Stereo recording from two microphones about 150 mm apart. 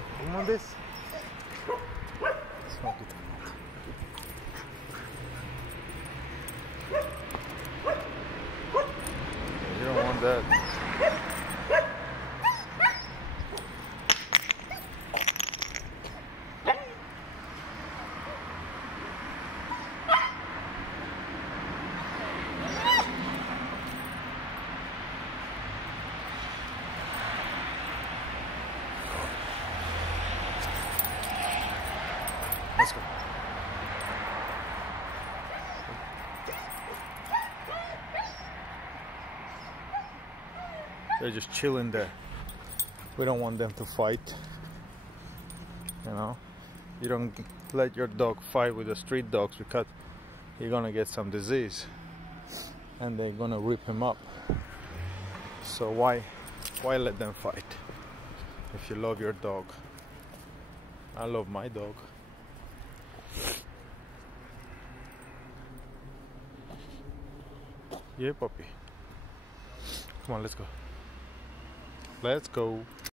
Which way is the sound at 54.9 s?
10° right (ahead or behind).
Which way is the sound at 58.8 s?
5° right (ahead or behind).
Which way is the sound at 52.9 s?
35° right (ahead or behind).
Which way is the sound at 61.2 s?
Centre (ahead or behind).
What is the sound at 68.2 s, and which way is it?
Speech, 10° right (ahead or behind).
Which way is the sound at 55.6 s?
25° right (ahead or behind).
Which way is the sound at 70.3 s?
10° right (ahead or behind).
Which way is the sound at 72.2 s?
5° right (ahead or behind).